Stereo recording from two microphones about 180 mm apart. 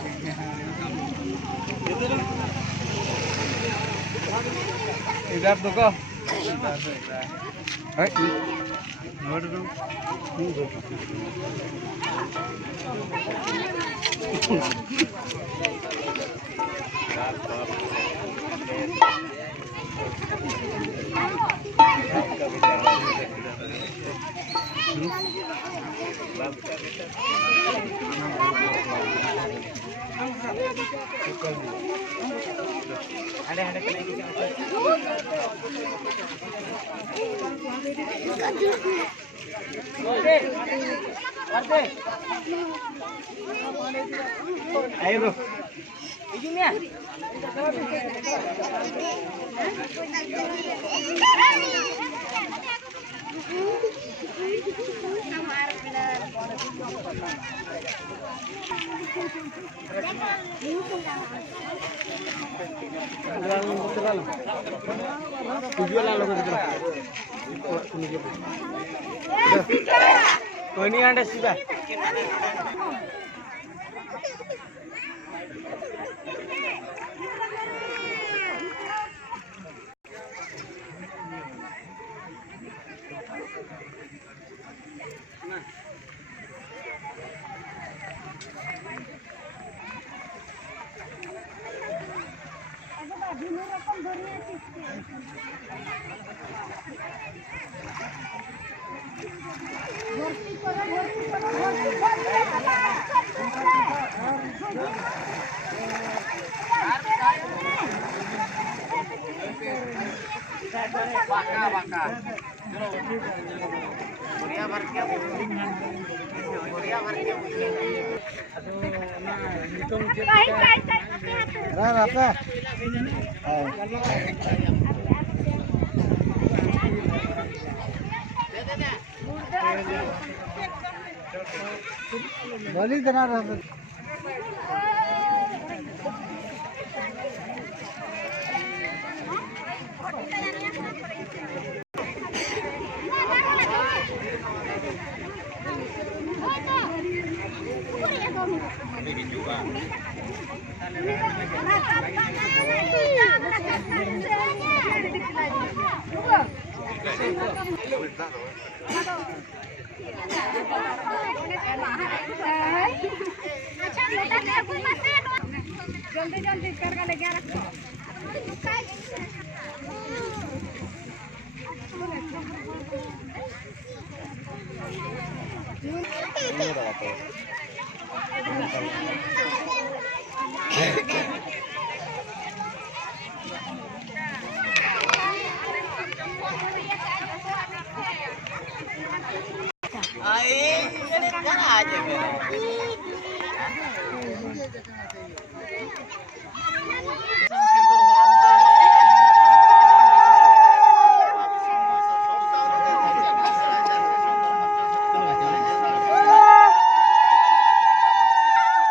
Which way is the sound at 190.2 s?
20° left (ahead or behind).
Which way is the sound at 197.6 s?
Centre (ahead or behind).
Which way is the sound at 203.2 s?
15° left (ahead or behind).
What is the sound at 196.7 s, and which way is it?
Children playing, 35° right (ahead or behind).